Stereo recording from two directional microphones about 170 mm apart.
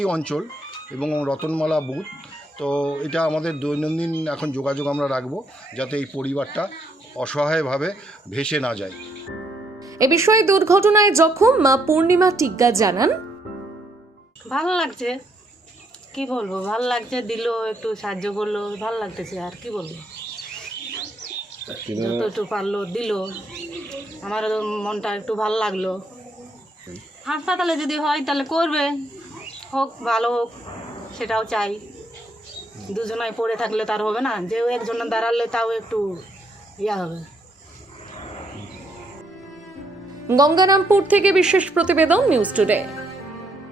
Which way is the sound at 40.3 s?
20° right (ahead or behind).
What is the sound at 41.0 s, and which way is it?
Speech, 10° right (ahead or behind).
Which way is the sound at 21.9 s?
20° right (ahead or behind).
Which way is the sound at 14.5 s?
5° left (ahead or behind).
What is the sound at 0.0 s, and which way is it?
Speech, 5° left (ahead or behind).